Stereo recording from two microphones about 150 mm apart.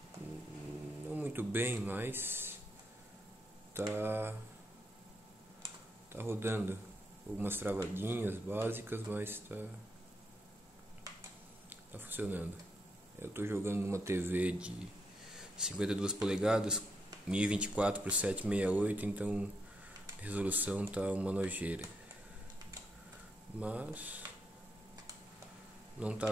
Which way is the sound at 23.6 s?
10° right (ahead or behind).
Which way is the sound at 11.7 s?
15° right (ahead or behind).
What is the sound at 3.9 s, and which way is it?
Speech, 15° right (ahead or behind).